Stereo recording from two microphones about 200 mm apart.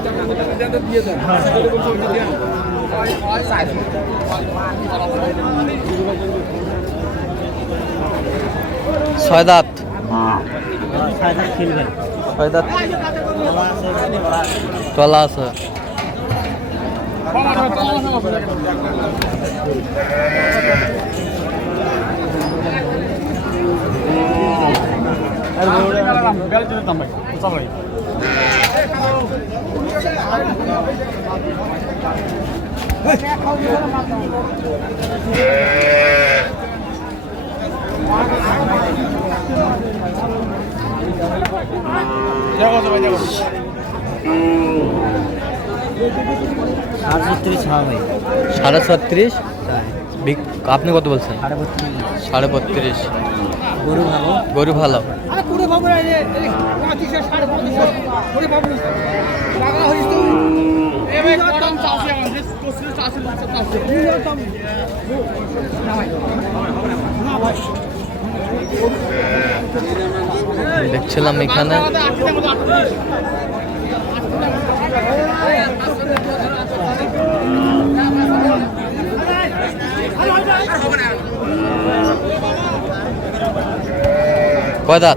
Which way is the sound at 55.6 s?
35° right (ahead or behind).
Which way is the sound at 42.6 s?
35° right (ahead or behind).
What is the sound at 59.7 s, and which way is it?
Speech, 50° right (ahead or behind).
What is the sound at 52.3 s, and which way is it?
Speech, centre (ahead or behind).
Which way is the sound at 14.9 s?
5° right (ahead or behind).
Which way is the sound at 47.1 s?
30° left (ahead or behind).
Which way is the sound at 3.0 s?
15° right (ahead or behind).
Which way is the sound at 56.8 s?
60° right (ahead or behind).